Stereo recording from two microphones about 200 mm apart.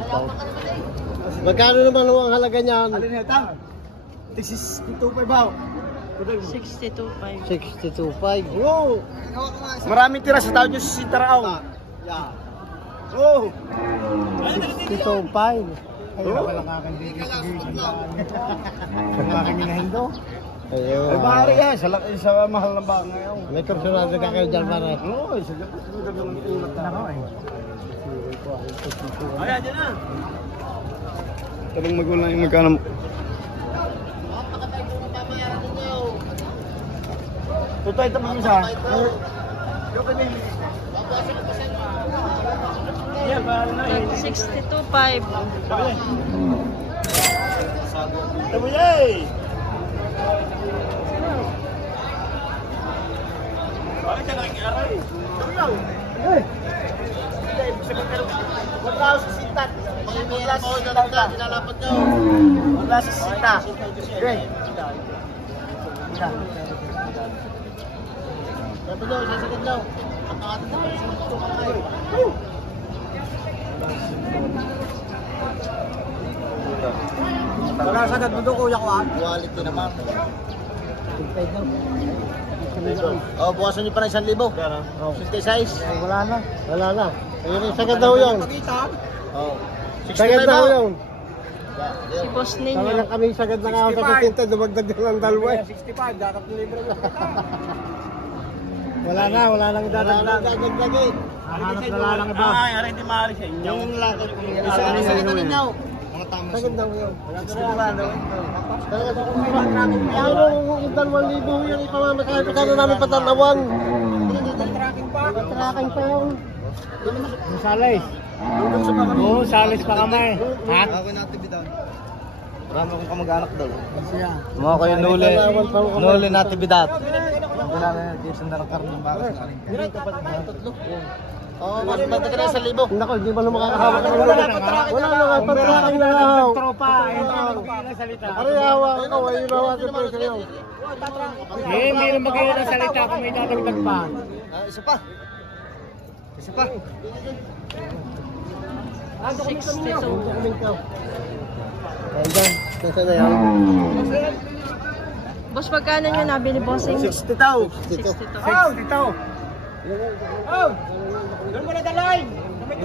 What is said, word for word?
Magkano naman ang halaga niyan? Ano niya tang? sixty-two point five ba? sixty-two point five. sixty-two point five. Wow! Maraming tira sa tao nyo si Taraong. Yeah. Oh! sixty-two point five. Ayun na pala kakandili sa girls. Sa kakandinahin do. Ayun. Ay maaari yan. Sa mahal ng baka ngayon. May kursunado ka kayo dyan maray. Oo. Isa dyan. Isa dyan ng ulat na ako eh. Ayan dyan na. Talang magulang yung magkano. Ito ito mga isa. sixty-two point five. Ito yay! Bakit ka nakikiaray? Ito lang. Eh! Wala sa sintat. Wala sa sintat. Nilalapat nyo. Wala sa sintat. Okay. Sabi daw, sasagot daw. Ang pagkasagad mo doon kuya ko ah. Quality naman. Oh, buwasan niyo pa na isang libo. sixty-six. Wala na. Wala na. Ayun yung sagad daw yun. Oh. Sagad daw yun. Si boss ninyo. Talagang kami sagad na nga sa katinta. Dumagdag din lang dalawa eh. sixty-five. Dapat na libre na. Wala na. Wala nang dadagdag. Dadagdag eh. Hahanap na lang iba. Ay, aray di maaari sa inyo. Yung lang. Sagad na ninyo. Sagad daw yun. sixty-five daw yun. Ano yung dalawang libo yung ipamamakaya ko kano namin patanawan. Tracking pa? Tracking pa yun. Yung salis. Oo, salis pa kamay. Ha? Ako yung natividad. Marami akong kamag-anak daw. Mga kayo nuli. Nuli natividad. Wala na yung tips na karne ng baka sa kaling. Tatlo. Oo, magpata ka na sa libo. Naku, hindi ba na makakahawak? Wala na, patracking na lang. Tropa, hindi salita. Ariyawa ako, ay bawa sa presyo yun. Eh, hindi na magiging ng salita kung may dadagdag pa. Isa pa. Isa pa. sixty-two. Ayan, kaya na yan. Boss, magkano nyo nabili bossing? sixty-two. sixty-two. sixty-two. Oh! Doon mo na the line!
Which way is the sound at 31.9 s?
55° left (ahead or behind).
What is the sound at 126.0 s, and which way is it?
Speech, 45° left (ahead or behind).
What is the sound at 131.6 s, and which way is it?
Speech, 5° left (ahead or behind).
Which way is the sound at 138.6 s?
Centre (ahead or behind).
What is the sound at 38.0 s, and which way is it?
Speech, centre (ahead or behind).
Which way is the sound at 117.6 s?
45° left (ahead or behind).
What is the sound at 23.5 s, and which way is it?
Speech, 55° left (ahead or behind).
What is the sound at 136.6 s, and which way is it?
Speech, 35° left (ahead or behind).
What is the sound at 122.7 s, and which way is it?
Speech, 50° left (ahead or behind).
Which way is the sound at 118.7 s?
Centre (ahead or behind).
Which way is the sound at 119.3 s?
45° left (ahead or behind).